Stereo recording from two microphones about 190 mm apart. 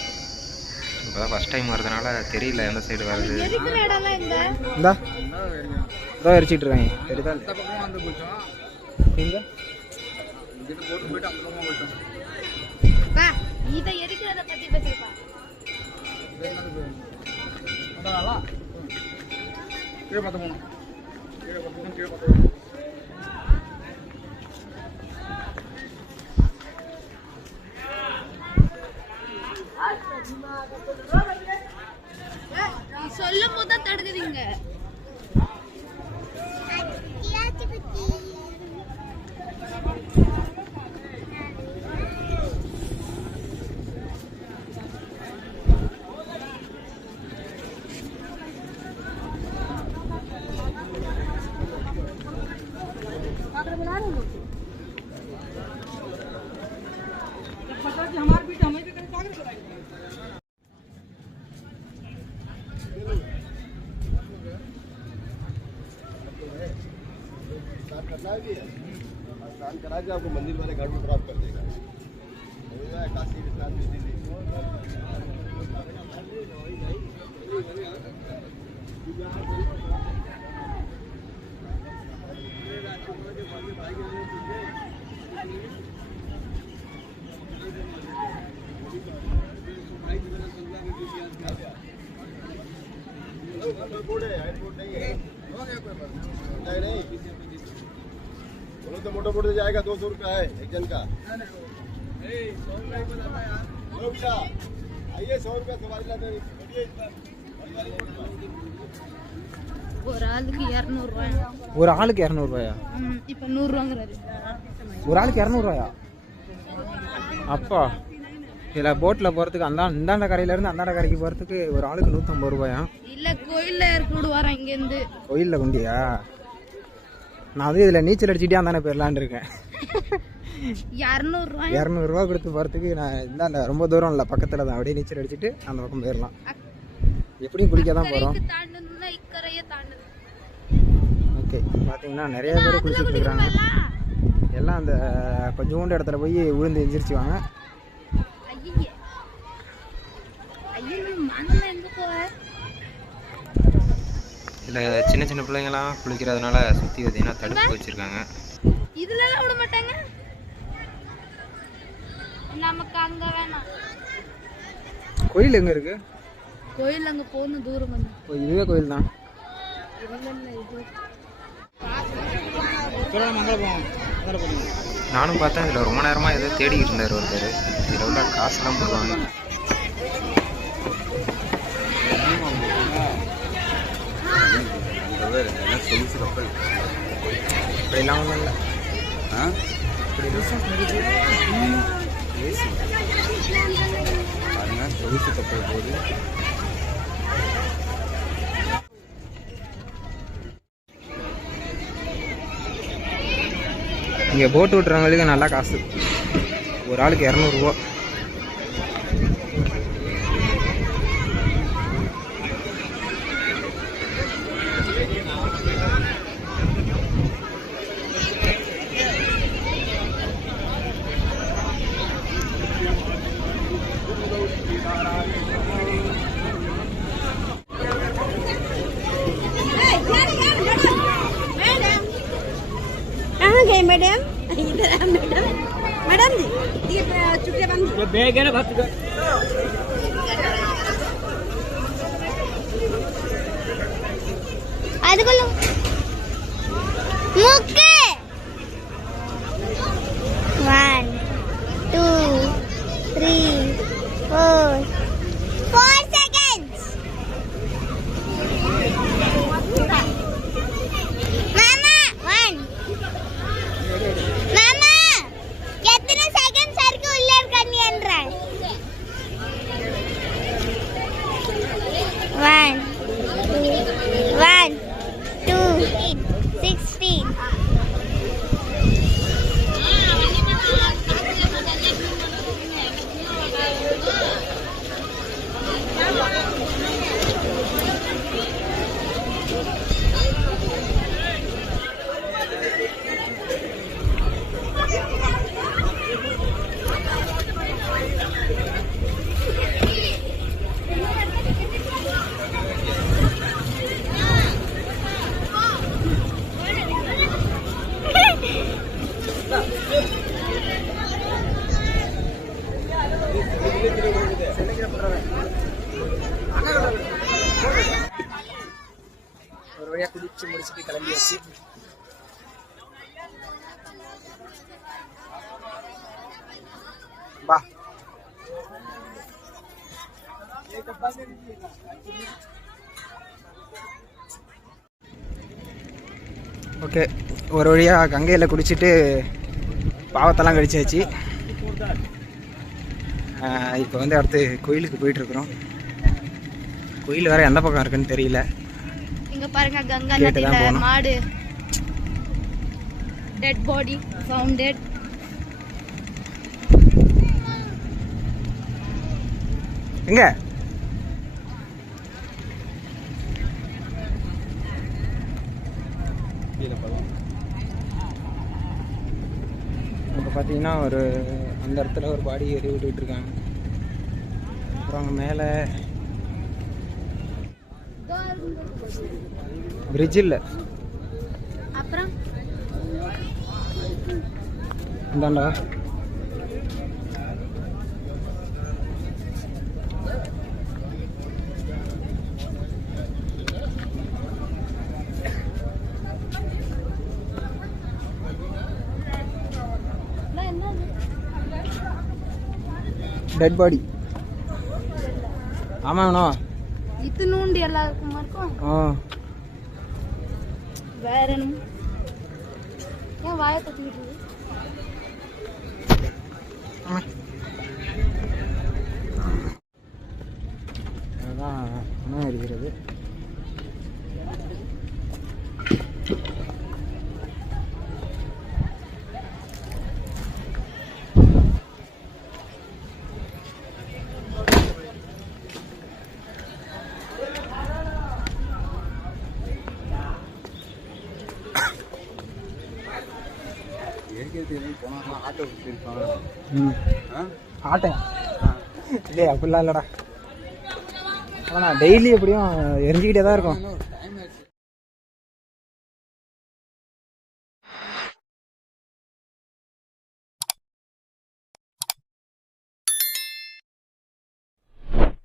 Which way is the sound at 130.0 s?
10° right (ahead or behind).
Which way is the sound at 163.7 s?
90° left.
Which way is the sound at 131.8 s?
15° right (ahead or behind).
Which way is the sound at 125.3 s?
15° right (ahead or behind).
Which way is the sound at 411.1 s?
35° left (ahead or behind).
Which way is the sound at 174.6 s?
Centre (ahead or behind).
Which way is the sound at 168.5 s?
25° right (ahead or behind).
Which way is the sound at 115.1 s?
20° right (ahead or behind).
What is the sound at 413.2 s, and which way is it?
Speech, 20° left (ahead or behind).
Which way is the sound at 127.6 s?
15° right (ahead or behind).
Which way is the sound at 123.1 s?
40° left (ahead or behind).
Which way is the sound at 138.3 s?
50° left (ahead or behind).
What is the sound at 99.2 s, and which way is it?
Speech, 5° left (ahead or behind).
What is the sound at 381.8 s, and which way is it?
Speech, 65° right (ahead or behind).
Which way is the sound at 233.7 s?
35° right (ahead or behind).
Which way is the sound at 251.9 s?
15° right (ahead or behind).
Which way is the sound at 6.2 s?
10° right (ahead or behind).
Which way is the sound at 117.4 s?
Centre (ahead or behind).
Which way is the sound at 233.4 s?
10° right (ahead or behind).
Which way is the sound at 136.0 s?
20° right (ahead or behind).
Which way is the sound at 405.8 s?
Centre (ahead or behind).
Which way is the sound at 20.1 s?
20° left (ahead or behind).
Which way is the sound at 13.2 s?
45° left (ahead or behind).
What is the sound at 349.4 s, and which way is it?
Speech, 40° right (ahead or behind).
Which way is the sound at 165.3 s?
10° left (ahead or behind).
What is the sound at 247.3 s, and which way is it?
Music, 5° right (ahead or behind).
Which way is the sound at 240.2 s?
5° right (ahead or behind).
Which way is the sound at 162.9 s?
30° left (ahead or behind).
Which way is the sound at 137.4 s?
25° right (ahead or behind).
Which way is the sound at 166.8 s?
50° left (ahead or behind).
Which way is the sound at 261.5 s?
5° right (ahead or behind).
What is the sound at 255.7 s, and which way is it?
Vehicle, 10° right (ahead or behind).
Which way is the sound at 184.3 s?
25° right (ahead or behind).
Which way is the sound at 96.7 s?
25° left (ahead or behind).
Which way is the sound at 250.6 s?
10° right (ahead or behind).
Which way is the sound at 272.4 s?
10° right (ahead or behind).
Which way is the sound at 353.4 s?
50° right (ahead or behind).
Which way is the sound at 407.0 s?
10° left (ahead or behind).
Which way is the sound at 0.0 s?
Centre (ahead or behind).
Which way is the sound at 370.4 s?
5° left (ahead or behind).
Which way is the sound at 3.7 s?
45° left (ahead or behind).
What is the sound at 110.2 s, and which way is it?
Speech, 60° left (ahead or behind).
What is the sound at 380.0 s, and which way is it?
Speech, centre (ahead or behind).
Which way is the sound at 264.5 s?
5° right (ahead or behind).